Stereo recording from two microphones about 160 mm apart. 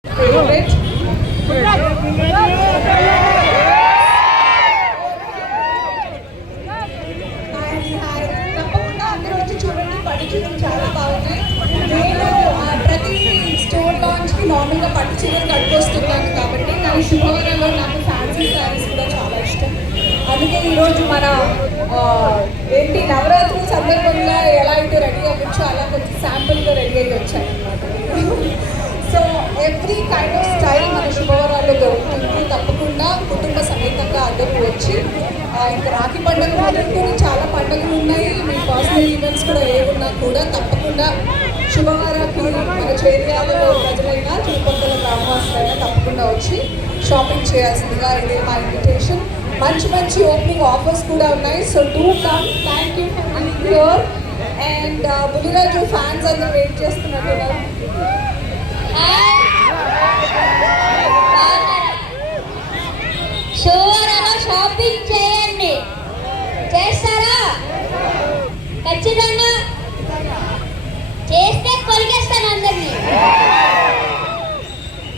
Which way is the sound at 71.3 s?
30° right (ahead or behind).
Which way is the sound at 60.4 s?
55° right (ahead or behind).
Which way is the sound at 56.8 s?
20° right (ahead or behind).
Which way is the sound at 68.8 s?
30° right (ahead or behind).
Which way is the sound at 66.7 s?
25° right (ahead or behind).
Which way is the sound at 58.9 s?
30° right (ahead or behind).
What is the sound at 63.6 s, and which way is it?
Child singing, 30° right (ahead or behind).